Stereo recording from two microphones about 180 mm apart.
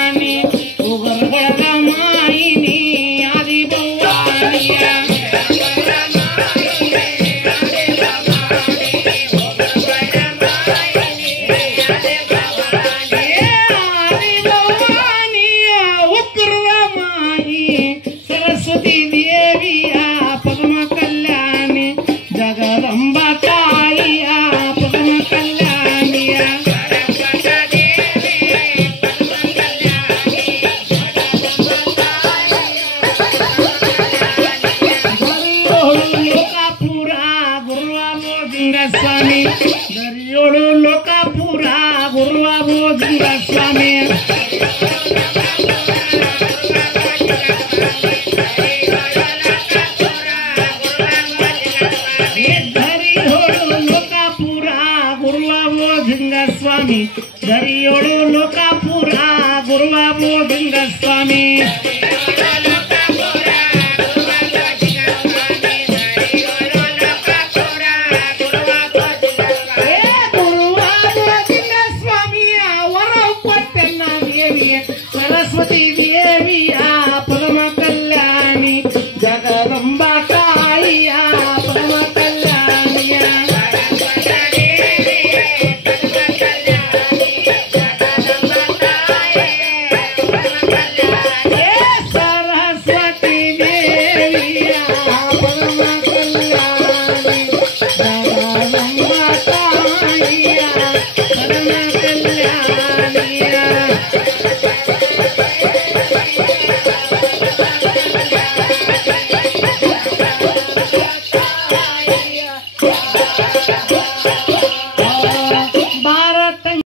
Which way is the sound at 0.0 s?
40° left (ahead or behind).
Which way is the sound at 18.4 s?
35° left (ahead or behind).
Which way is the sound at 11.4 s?
50° left (ahead or behind).